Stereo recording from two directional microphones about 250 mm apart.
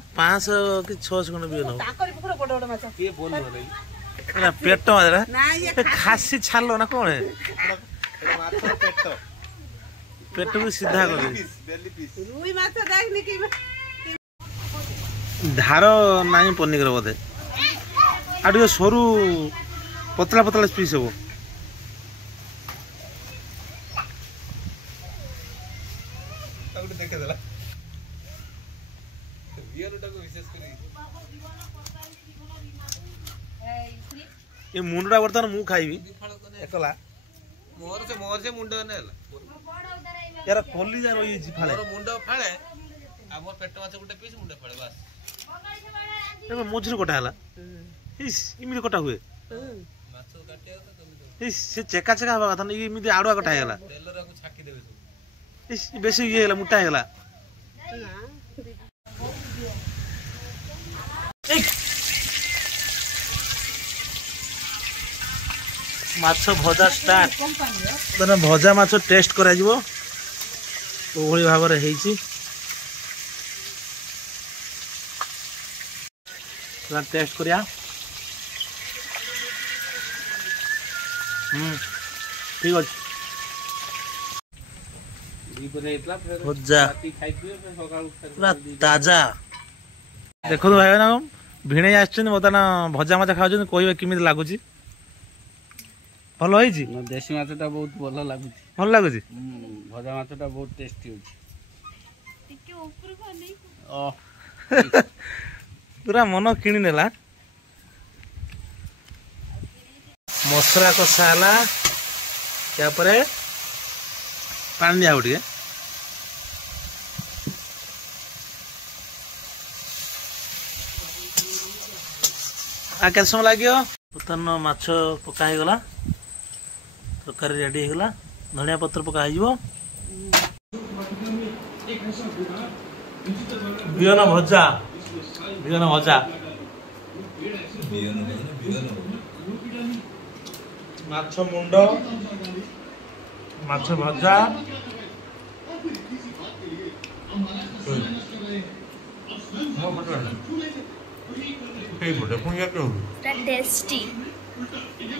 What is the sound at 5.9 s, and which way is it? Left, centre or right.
Speech, centre.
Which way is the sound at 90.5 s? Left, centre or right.
Centre.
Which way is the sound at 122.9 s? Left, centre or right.
Centre.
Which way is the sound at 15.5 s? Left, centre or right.
Centre.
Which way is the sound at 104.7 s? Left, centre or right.
Centre.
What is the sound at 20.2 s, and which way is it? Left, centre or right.
Speech, centre.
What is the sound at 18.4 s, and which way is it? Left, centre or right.
Speech, centre.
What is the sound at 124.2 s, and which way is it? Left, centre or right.
Speech, left.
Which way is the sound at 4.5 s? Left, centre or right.
Centre.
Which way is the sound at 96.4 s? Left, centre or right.
Centre.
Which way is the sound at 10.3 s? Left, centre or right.
Centre.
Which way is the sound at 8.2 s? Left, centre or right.
Right.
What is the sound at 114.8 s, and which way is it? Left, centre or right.
Speech, centre.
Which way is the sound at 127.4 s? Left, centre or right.
Left.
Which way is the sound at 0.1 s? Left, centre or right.
Centre.